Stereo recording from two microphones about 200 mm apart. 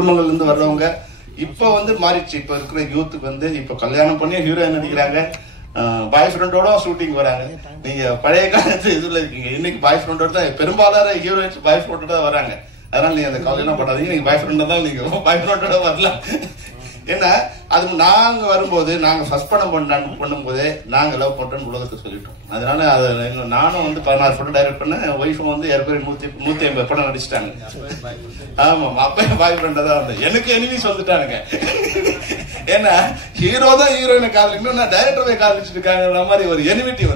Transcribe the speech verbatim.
குடும்பங்கள்ல இருந்து வர்றவங்க இப்போ வந்து மாறிடுச்சு. இப்போ இருக்கிற யூத்துக்கு வந்து இப்போ கல்யாணம் பண்ணி ஹீரோயின் நடிக்கிறாங்க, பாய் ஃப்ரெண்டோட ஷூட்டிங் வராங்க. நீங்க பழைய காலத்து இதுல இருக்கீங்க, இன்னைக்கு பாய் ஃப்ரெண்டோட தான் பெரும்பாலான ஹீரோயின்ஸ் பாய் ஃப்ரெண்டோட தான் வராங்க. அதனால நீங்க அந்த கவலையெல்லாம் படாதீங்க, நீங்க பாய் ஃப்ரெண்டா தான் நீங்க பாய் ஃப்ரெண்டோட வரலாம். ஏன்னா அது நாங்க வரும்போது நாங்க ஃபர்ஸ்ட் படம் பண்ண பண்ணும்போது நாங்க லவ் பண்றோம்னு உலகத்துக்கு சொல்லிட்டோம். அதனால அது நானும் வந்து பதினாறு படம் டைரக்ட் பண்ணேன், ஒய்ஃபும் வந்து ஏற்கனவே நூத்தி நூத்தி ஐம்பது படம் நடிச்சிட்டாங்க. ஆமா, அப்பயே பாய் ஃப்ரெண்டா தான் வந்தேன். எனக்கு எனிமீஸ் வந்துட்டானுங்க. ஏன்னா ஹீரோ தான் ஹீரோயினை காதலிக்கணும், நான் டைரக்டரை காதலிச்சுட்டு இருக்காங்க மாதிரி ஒரு எனிமிட்டி.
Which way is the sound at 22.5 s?
60° right (ahead or behind).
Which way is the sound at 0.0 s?
60° right (ahead or behind).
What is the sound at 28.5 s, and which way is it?
A man's voice, 60° right (ahead or behind).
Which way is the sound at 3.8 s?
60° right (ahead or behind).